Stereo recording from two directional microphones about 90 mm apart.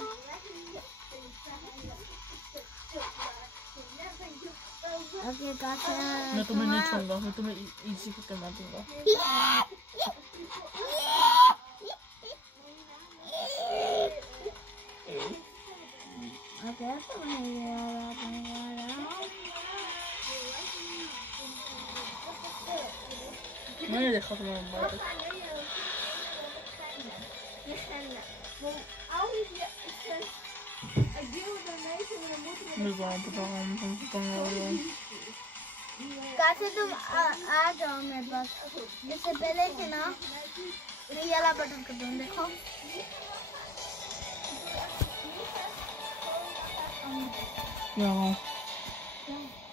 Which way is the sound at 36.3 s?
25° left (ahead or behind).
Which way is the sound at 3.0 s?
20° left (ahead or behind).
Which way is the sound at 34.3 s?
20° left (ahead or behind).